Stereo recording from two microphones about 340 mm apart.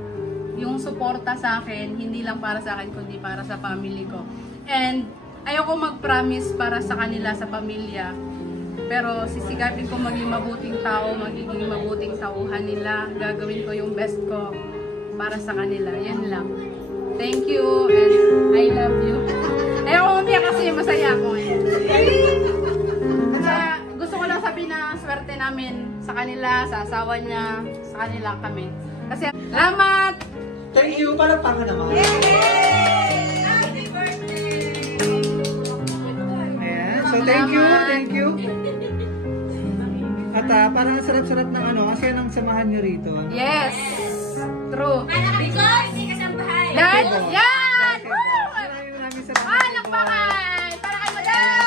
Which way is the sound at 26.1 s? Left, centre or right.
Centre.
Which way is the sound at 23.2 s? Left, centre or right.
Centre.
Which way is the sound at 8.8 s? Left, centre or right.
Centre.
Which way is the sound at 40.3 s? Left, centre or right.
Right.